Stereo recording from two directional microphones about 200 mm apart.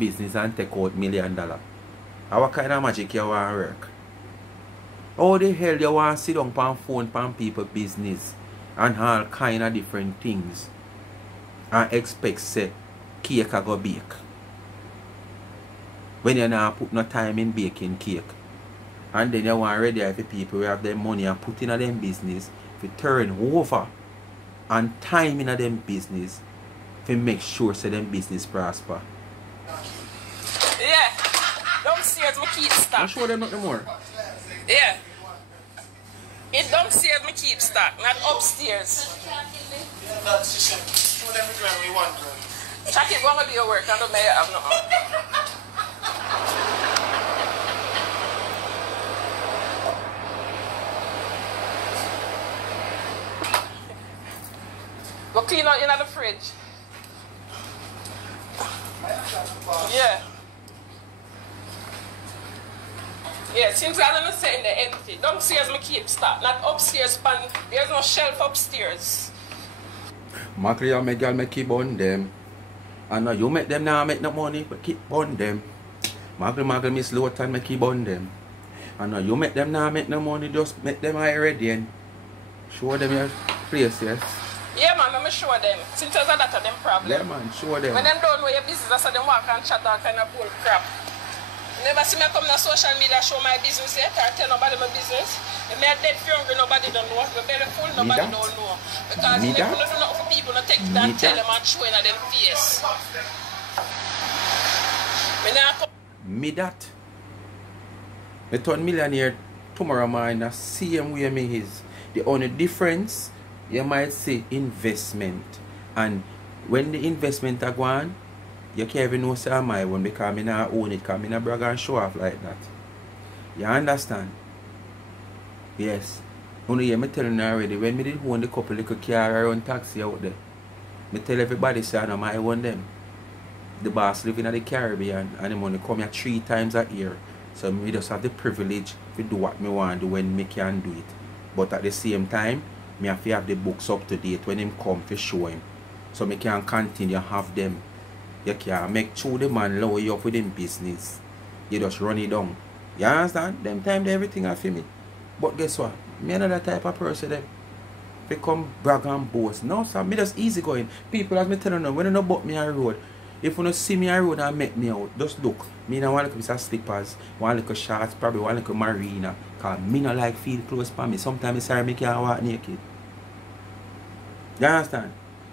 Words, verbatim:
business and take out million dollar. How kind of magic you want to work? How the hell you want to sit down on phone on people business and all kind of different things and expect say cake a go bake? When you not put no time in baking cake. And then you want ready for people who have their money and put in a them business to turn over and time in a them business to make sure so them business prosper. Yeah. Downstairs we keep stock. I'll show them nothing more. Yeah. It downstairs we keep stock, not upstairs. Show them everywhere we want. Check it, gonna do your work, I don't may have nothing. Go clean out in the fridge. Yeah. Yeah, things are gonna say in the empty. Downstairs me keep stock, not upstairs, pan. There's no shelf upstairs. Macri and my girl me keep on them. And now you make them now make no money, but keep on them. Macri Macri Miss Lowton me keep on them. And now you make them now make no money, just make them ready and show them your place, yes. Yeah man, let me show them. Since that's that them problem. Yeah man, show them. When them don't know your business, that's how them walk and chat all kind of bull crap. You never see me come to social media show my business yet or tell nobody my business. If I'm dead hungry, nobody don't know. If I'm very full, nobody don't know. Because if you don't do nothing for people, not take it and tell them and show in their face. Me that. Me turn millionaire tomorrow morning the same way me is. The only difference, you might say investment. And when the investment are gone, you can't even know say my one because I not own it, because I not brag and show off like that. You understand? Yes. Only you me telling you already, when me did own the couple little car around taxi out there, me tell everybody say I know I own them. The boss living in the Caribbean and the money come here three times a year. So me just have the privilege to do what me want to do when me can do it. But at the same time, me have to have the books up to date when him come to show him. So me can continue to have them. You can make sure the man lower you up with him business. You just run it down. You understand? Them time everything are for me. But guess what? Me another type of person them. Become brag and boast. No sir, me just easy going. People as me telling them, when you know about me on road, if you don't see me on road and make me out, just look. Me don't want to piece of slippers, one little shorts, probably one little marina. Cause me not like feel close for me. Sometimes I say I can't walk naked. You understand?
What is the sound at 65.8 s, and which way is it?
Speech, 35° right (ahead or behind).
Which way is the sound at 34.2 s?
45° right (ahead or behind).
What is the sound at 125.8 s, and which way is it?
Speech, 5° right (ahead or behind).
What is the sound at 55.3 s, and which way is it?
A woman's voice, 45° right (ahead or behind).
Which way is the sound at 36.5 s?
45° right (ahead or behind).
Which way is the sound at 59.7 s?
40° right (ahead or behind).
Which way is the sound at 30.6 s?
50° right (ahead or behind).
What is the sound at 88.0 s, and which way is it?
A woman's voice, 50° right (ahead or behind).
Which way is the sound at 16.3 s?
5° right (ahead or behind).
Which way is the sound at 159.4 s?
10° right (ahead or behind).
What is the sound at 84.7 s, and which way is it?
A woman's voice, 40° right (ahead or behind).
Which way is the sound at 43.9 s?
50° right (ahead or behind).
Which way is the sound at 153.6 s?
5° left (ahead or behind).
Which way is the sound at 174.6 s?
Centre (ahead or behind).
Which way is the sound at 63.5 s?
45° right (ahead or behind).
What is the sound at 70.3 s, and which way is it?
Speech, 10° right (ahead or behind).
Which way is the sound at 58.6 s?
45° right (ahead or behind).